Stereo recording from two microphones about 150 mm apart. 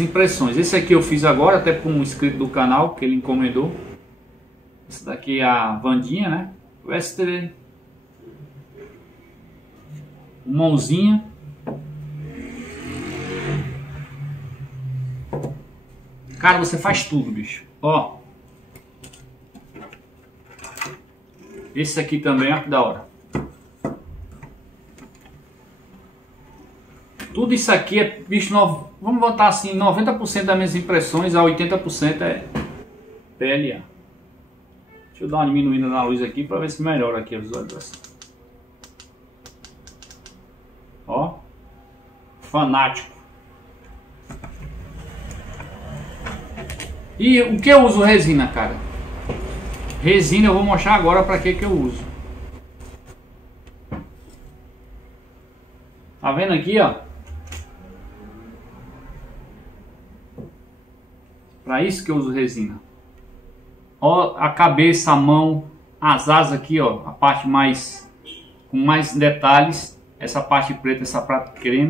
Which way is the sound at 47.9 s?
15° right (ahead or behind).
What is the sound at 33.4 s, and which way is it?
A man's voice, 15° right (ahead or behind).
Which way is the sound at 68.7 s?
5° right (ahead or behind).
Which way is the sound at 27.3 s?
10° right (ahead or behind).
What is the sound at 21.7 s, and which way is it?
Speech, 10° right (ahead or behind).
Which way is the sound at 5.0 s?
10° right (ahead or behind).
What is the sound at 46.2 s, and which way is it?
Printer, 20° left (ahead or behind).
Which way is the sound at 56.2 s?
15° right (ahead or behind).